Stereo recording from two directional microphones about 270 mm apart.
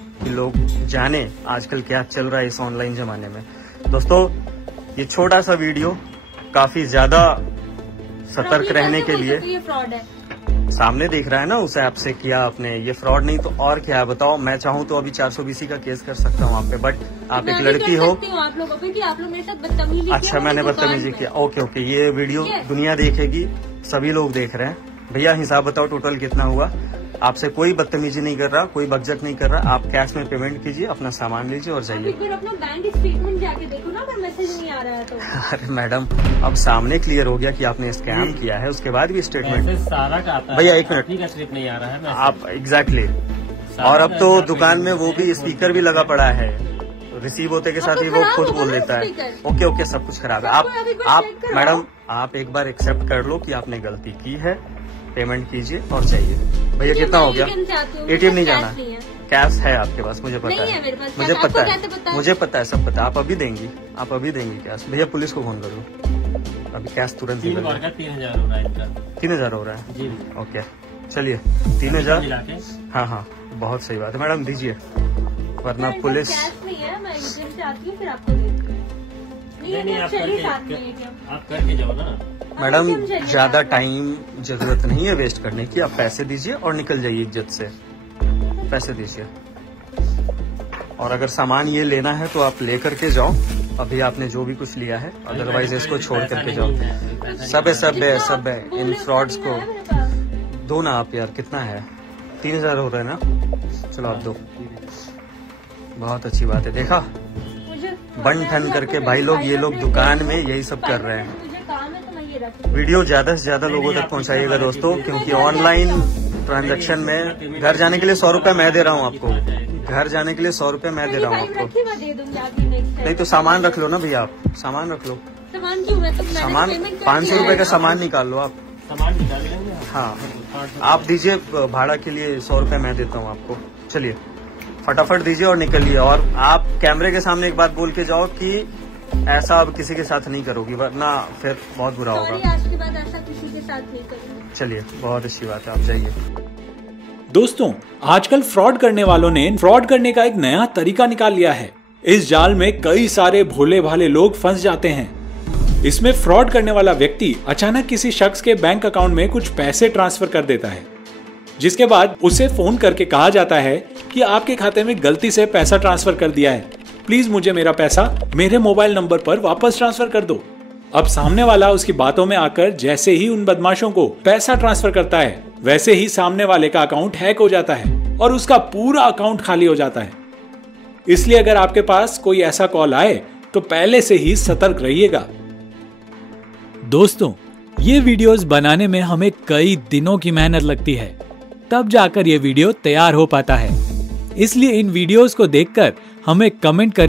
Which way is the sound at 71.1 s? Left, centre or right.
Centre.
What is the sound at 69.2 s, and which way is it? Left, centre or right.
Speech, centre.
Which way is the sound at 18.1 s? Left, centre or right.
Centre.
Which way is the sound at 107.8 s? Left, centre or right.
Centre.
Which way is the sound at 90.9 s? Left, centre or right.
Centre.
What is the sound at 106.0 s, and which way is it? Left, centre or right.
A man's voice, centre.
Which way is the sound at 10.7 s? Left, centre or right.
Centre.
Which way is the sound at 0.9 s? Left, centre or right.
Centre.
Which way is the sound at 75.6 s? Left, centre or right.
Centre.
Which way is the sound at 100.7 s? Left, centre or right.
Centre.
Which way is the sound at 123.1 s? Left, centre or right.
Centre.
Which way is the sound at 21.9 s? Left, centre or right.
Centre.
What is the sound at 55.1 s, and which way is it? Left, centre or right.
Speech, centre.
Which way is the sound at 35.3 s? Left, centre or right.
Centre.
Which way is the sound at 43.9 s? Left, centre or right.
Centre.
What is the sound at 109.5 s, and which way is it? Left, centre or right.
A man's voice, centre.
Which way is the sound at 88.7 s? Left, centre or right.
Centre.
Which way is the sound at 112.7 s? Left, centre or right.
Centre.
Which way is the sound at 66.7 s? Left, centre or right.
Centre.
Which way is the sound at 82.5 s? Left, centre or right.
Centre.